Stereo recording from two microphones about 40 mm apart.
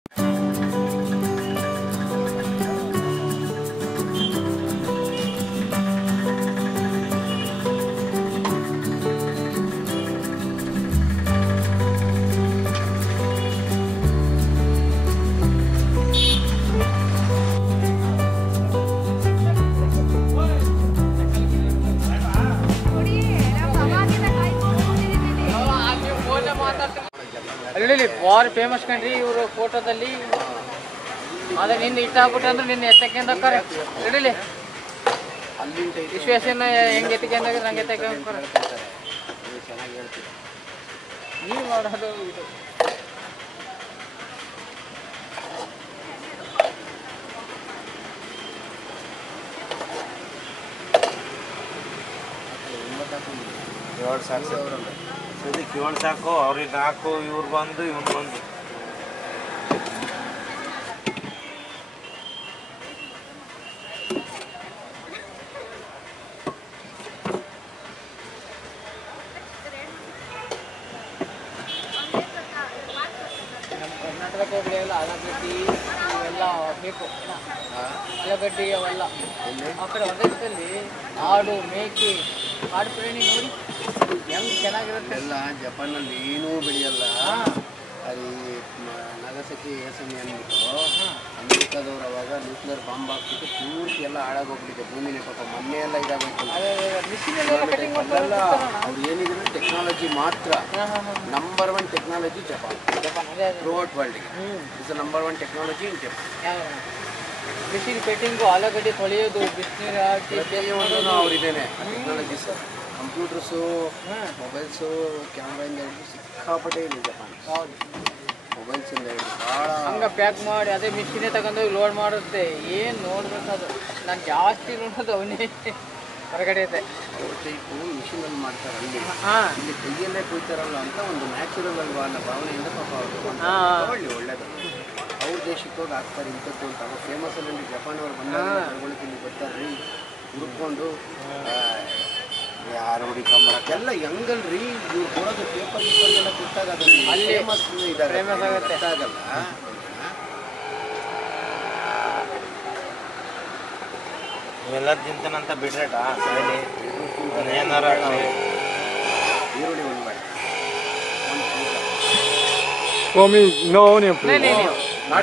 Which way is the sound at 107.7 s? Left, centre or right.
Centre.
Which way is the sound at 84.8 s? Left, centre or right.
Centre.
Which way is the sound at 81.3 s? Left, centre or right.
Centre.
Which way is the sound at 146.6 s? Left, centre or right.
Centre.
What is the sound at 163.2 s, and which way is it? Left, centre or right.
Speech, centre.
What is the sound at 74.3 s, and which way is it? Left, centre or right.
Speech, centre.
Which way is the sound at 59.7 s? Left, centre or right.
Centre.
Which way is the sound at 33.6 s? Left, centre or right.
Centre.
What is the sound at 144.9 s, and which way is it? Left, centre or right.
Speech, centre.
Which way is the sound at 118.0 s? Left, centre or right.
Centre.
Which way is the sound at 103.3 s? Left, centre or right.
Centre.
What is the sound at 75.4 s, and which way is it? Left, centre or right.
Speech, centre.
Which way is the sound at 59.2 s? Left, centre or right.
Left.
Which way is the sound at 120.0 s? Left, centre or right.
Centre.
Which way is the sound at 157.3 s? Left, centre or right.
Centre.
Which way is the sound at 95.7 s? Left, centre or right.
Centre.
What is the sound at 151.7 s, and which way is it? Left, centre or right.
Vehicle, centre.